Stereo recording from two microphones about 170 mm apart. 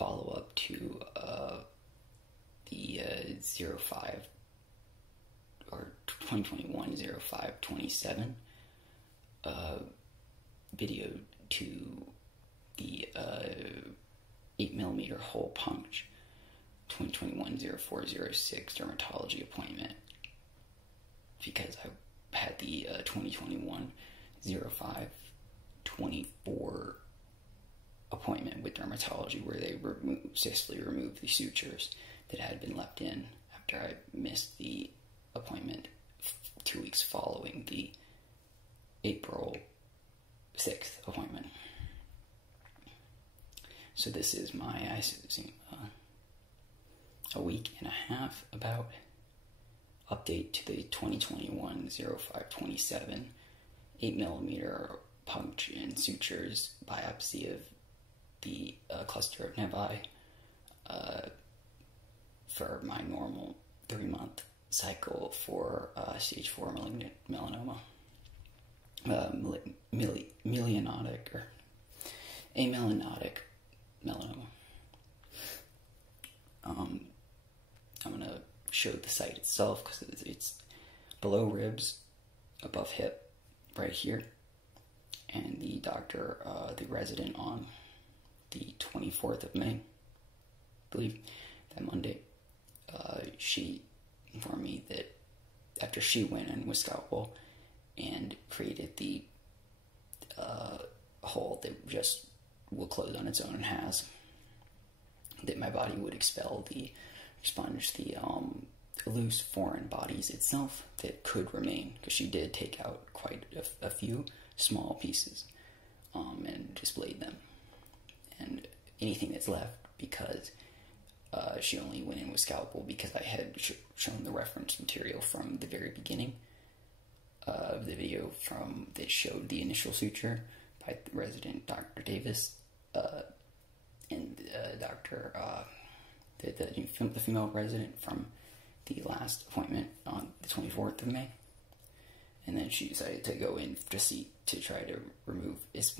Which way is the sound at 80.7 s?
35° right (ahead or behind).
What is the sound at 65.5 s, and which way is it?
Speech, 35° right (ahead or behind).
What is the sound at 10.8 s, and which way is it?
Speech, 35° right (ahead or behind).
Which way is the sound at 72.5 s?
45° right (ahead or behind).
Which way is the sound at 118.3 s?
50° right (ahead or behind).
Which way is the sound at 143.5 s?
40° right (ahead or behind).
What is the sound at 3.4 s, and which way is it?
Speech, 35° right (ahead or behind).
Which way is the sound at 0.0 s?
35° right (ahead or behind).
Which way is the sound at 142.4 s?
45° right (ahead or behind).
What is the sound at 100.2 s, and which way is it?
Speech, 45° right (ahead or behind).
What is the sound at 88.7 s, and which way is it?
Speech, 40° right (ahead or behind).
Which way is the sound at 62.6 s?
40° right (ahead or behind).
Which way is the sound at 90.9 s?
40° right (ahead or behind).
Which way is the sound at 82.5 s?
35° right (ahead or behind).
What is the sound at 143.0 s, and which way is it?
Speech, 20° right (ahead or behind).